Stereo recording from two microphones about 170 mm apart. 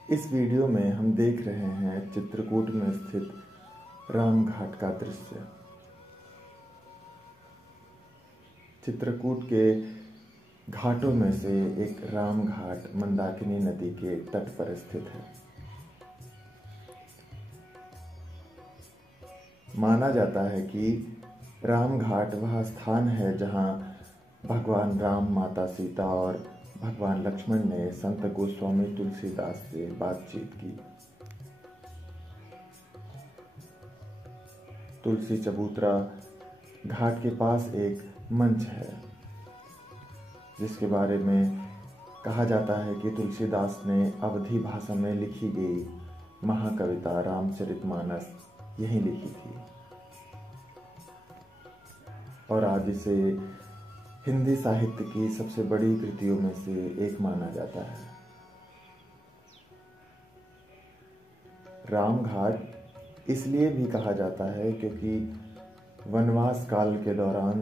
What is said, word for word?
इस वीडियो में हम देख रहे हैं चित्रकूट में स्थित राम घाट का दृश्य। चित्रकूट के घाटों में से एक राम घाट मंदाकिनी नदी के तट पर स्थित है। माना जाता है कि राम घाट वह स्थान है जहां भगवान राम, माता सीता और भगवान लक्ष्मण ने संत गोस्वामी तुलसीदास से बातचीत की। तुलसी चबूतरा घाट के पास एक मंच है, जिसके बारे में कहा जाता है कि तुलसीदास ने अवधी भाषा में लिखी गई महाकविता रामचरितमानस यहीं लिखी थी और आज इसे हिंदी साहित्य की सबसे बड़ी कृतियों में से एक माना जाता है। राम घाट इसलिए भी कहा जाता है क्योंकि वनवास काल के दौरान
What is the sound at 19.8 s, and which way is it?
Speech, 15° right (ahead or behind).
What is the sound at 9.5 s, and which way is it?
Speech, 15° right (ahead or behind).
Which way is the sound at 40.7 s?
15° right (ahead or behind).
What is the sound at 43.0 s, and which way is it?
Speech, 15° right (ahead or behind).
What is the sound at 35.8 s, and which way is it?
Speech, 15° right (ahead or behind).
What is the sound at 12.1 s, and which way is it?
Speech, 15° right (ahead or behind).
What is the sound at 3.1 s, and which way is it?
Speech, 15° right (ahead or behind).